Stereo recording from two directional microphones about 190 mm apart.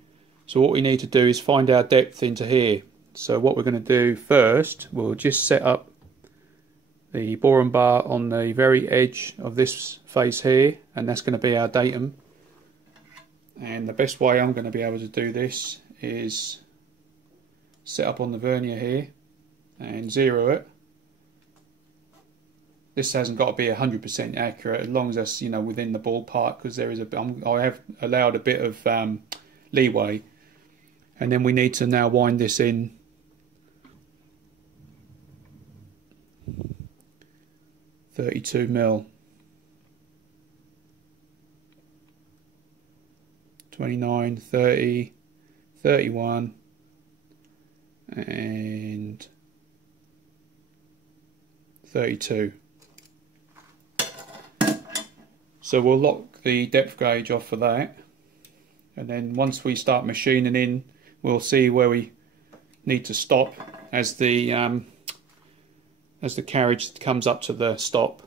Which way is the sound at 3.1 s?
15° right (ahead or behind).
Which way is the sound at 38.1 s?
45° right (ahead or behind).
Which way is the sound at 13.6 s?
50° right (ahead or behind).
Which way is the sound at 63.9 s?
40° right (ahead or behind).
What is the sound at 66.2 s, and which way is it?
Speech, 35° right (ahead or behind).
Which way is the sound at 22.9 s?
50° right (ahead or behind).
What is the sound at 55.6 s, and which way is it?
Speech, 45° right (ahead or behind).